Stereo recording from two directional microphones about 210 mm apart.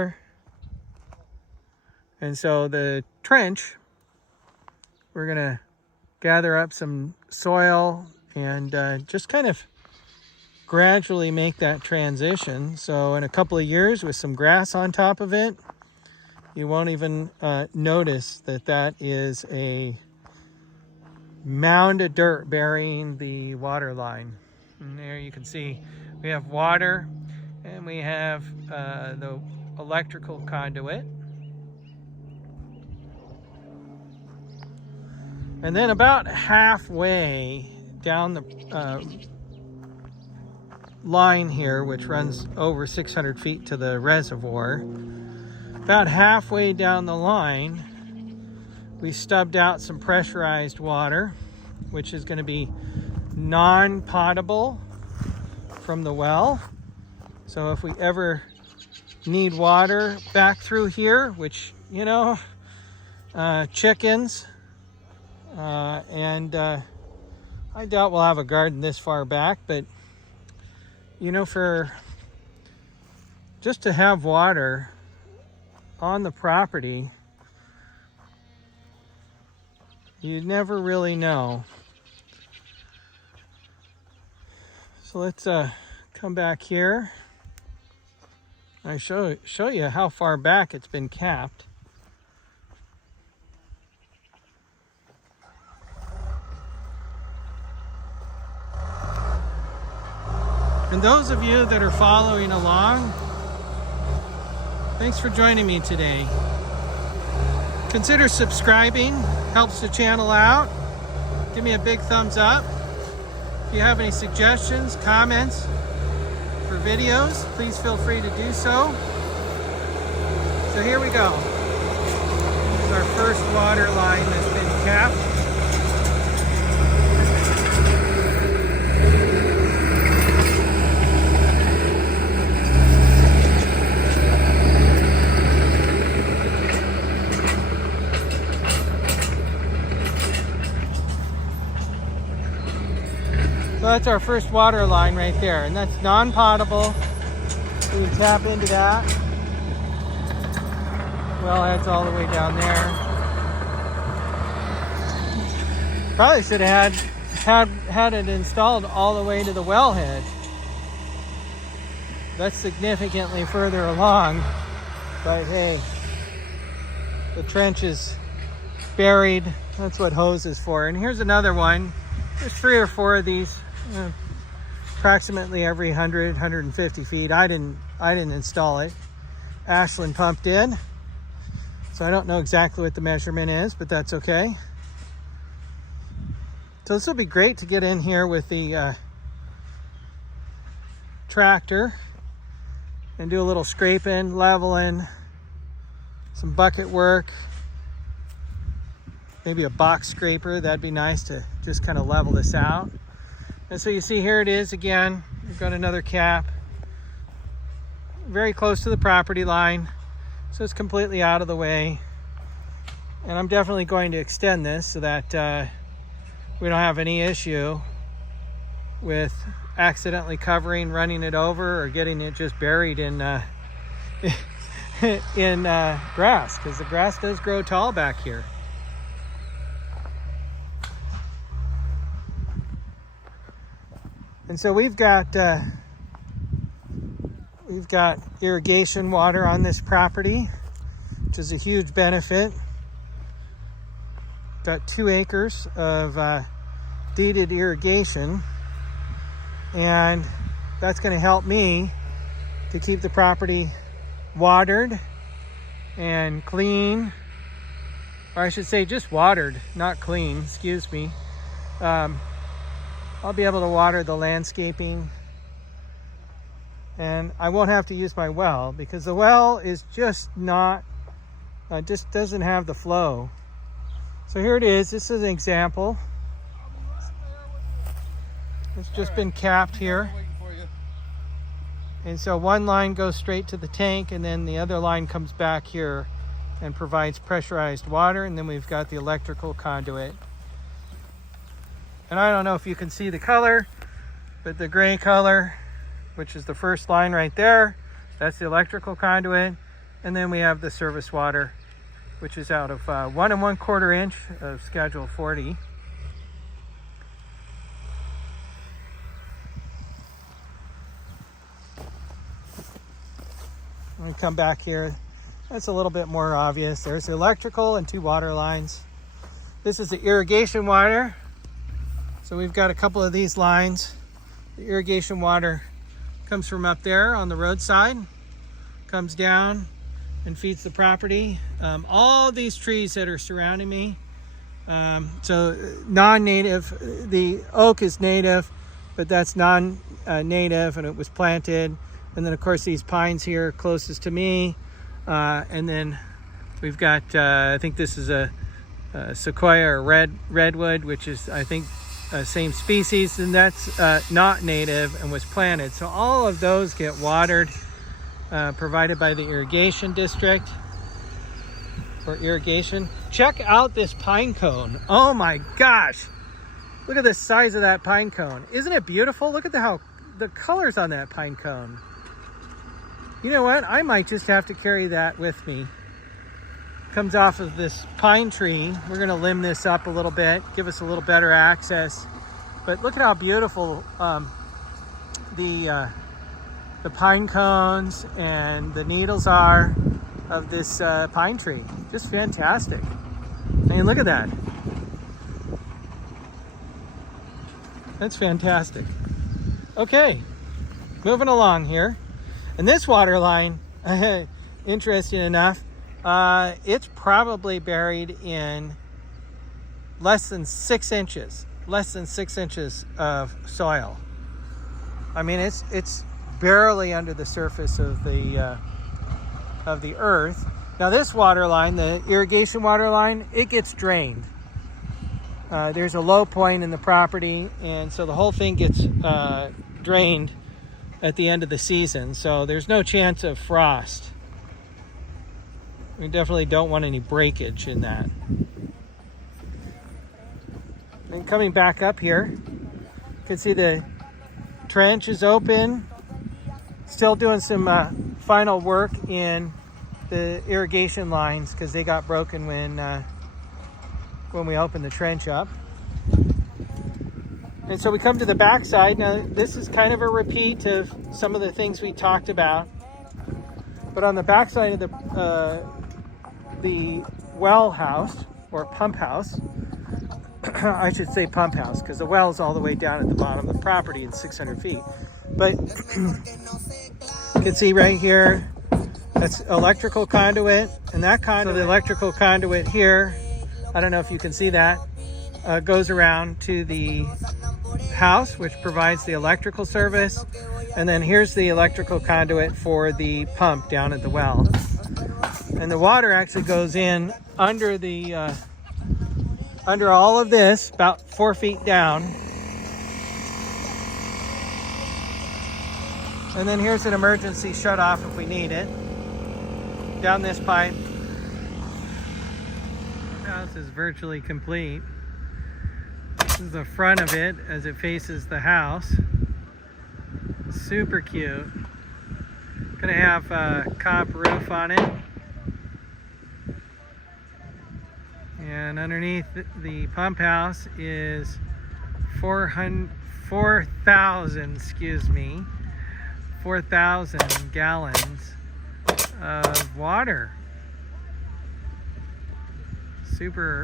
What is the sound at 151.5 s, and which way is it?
Speech, 5° left (ahead or behind).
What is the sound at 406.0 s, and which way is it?
Speech, 10° left (ahead or behind).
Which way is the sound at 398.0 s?
20° left (ahead or behind).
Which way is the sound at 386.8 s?
15° left (ahead or behind).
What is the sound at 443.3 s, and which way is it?
Speech, 20° left (ahead or behind).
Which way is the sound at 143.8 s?
10° left (ahead or behind).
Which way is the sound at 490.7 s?
15° right (ahead or behind).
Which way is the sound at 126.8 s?
40° right (ahead or behind).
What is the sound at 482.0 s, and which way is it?
Speech, 20° right (ahead or behind).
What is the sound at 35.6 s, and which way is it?
A man's voice, 20° left (ahead or behind).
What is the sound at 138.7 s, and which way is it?
Vehicle, 50° right (ahead or behind).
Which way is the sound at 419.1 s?
20° left (ahead or behind).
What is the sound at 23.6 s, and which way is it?
Speech, 15° right (ahead or behind).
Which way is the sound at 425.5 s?
15° left (ahead or behind).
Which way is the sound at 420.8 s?
10° left (ahead or behind).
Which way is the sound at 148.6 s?
40° right (ahead or behind).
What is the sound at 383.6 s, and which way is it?
Speech, 10° right (ahead or behind).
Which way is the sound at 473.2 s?
20° left (ahead or behind).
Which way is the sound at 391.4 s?
15° left (ahead or behind).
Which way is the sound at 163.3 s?
15° right (ahead or behind).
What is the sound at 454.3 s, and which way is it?
Speech, 15° left (ahead or behind).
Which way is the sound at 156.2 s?
15° left (ahead or behind).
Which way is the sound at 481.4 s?
10° left (ahead or behind).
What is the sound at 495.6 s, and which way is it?
Speech, 15° left (ahead or behind).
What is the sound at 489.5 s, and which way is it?
Speech, 5° left (ahead or behind).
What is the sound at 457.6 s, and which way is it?
Speech, 15° left (ahead or behind).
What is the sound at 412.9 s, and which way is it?
Speech, 5° left (ahead or behind).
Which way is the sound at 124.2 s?
30° right (ahead or behind).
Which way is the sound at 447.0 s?
15° left (ahead or behind).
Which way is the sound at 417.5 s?
10° left (ahead or behind).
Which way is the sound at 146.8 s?
30° right (ahead or behind).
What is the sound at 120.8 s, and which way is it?
Speech, 15° right (ahead or behind).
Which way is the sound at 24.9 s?
5° left (ahead or behind).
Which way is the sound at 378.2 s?
20° left (ahead or behind).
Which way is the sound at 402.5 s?
20° left (ahead or behind).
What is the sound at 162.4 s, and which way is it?
Speech, 10° left (ahead or behind).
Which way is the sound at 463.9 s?
20° left (ahead or behind).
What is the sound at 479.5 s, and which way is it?
Speech, 15° right (ahead or behind).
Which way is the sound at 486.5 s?
10° left (ahead or behind).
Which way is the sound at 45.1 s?
20° left (ahead or behind).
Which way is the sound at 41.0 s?
20° left (ahead or behind).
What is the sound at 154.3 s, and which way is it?
Vehicle, 5° left (ahead or behind).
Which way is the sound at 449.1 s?
15° left (ahead or behind).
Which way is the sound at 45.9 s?
20° left (ahead or behind).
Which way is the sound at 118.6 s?
15° right (ahead or behind).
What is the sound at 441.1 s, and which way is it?
Speech, 20° left (ahead or behind).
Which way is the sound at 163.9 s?
5° left (ahead or behind).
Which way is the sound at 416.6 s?
15° right (ahead or behind).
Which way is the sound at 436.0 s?
25° left (ahead or behind).